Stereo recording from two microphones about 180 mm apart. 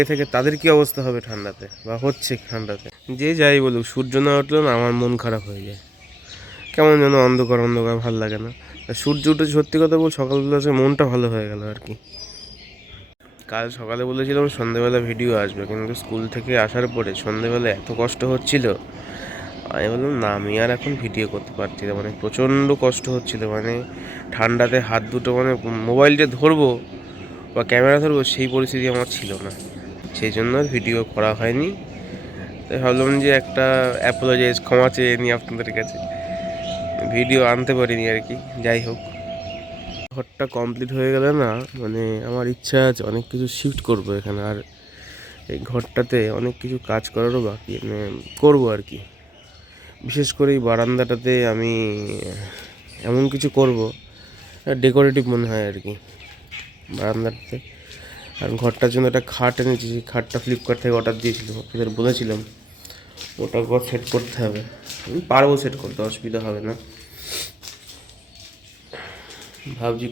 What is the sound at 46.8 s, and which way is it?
Speech, 10° right (ahead or behind).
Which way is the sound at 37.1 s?
10° left (ahead or behind).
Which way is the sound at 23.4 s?
10° left (ahead or behind).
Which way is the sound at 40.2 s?
15° right (ahead or behind).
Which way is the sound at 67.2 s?
10° right (ahead or behind).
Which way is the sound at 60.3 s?
15° right (ahead or behind).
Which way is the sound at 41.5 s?
5° right (ahead or behind).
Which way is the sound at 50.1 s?
20° right (ahead or behind).